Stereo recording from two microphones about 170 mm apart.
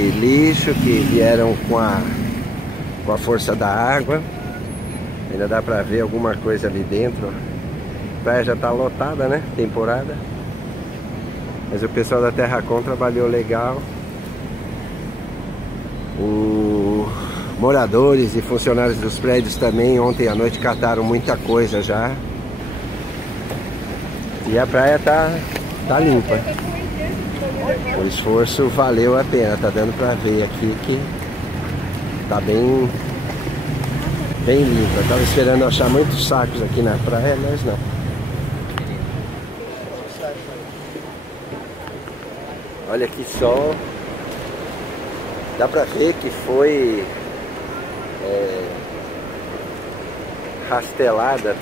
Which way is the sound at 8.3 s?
10° left (ahead or behind).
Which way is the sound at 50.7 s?
15° left (ahead or behind).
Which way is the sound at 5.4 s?
10° left (ahead or behind).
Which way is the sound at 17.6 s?
20° left (ahead or behind).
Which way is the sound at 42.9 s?
15° left (ahead or behind).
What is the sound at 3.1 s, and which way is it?
Speech, 25° left (ahead or behind).